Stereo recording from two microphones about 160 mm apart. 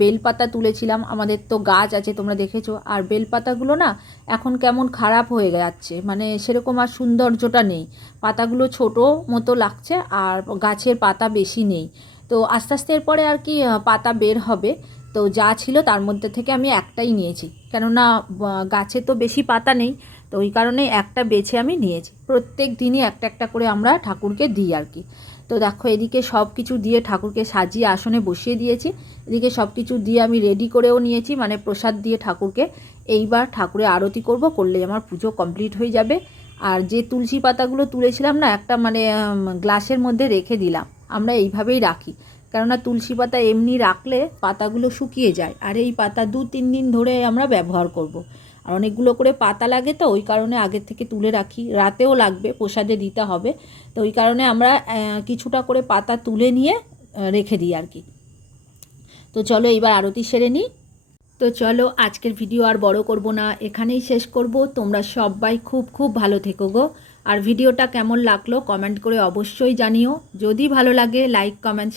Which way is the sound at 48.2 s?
40° left (ahead or behind).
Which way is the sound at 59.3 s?
35° left (ahead or behind).